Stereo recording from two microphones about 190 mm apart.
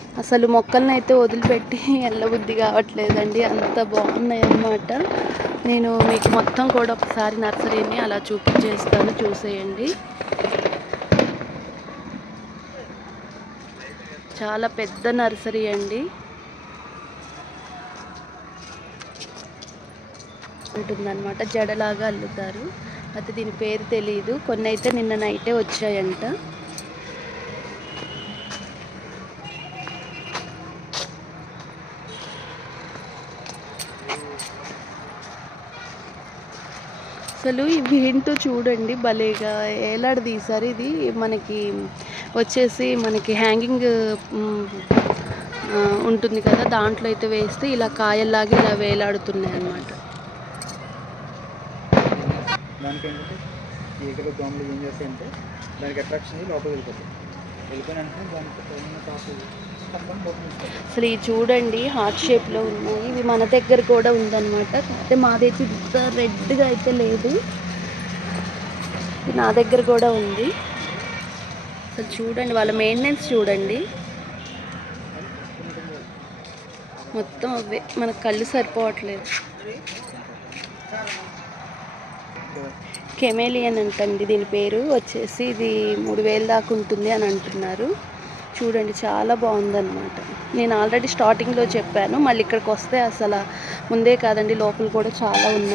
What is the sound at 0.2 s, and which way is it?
Speech, 15° right (ahead or behind).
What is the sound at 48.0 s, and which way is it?
Speech, centre (ahead or behind).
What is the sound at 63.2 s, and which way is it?
Speech, 35° right (ahead or behind).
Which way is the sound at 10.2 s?
55° left (ahead or behind).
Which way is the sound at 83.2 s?
10° right (ahead or behind).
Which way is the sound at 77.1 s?
5° right (ahead or behind).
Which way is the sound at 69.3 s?
5° right (ahead or behind).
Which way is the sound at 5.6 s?
15° right (ahead or behind).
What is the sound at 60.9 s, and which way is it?
Speech, 5° right (ahead or behind).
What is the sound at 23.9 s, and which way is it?
Speech, centre (ahead or behind).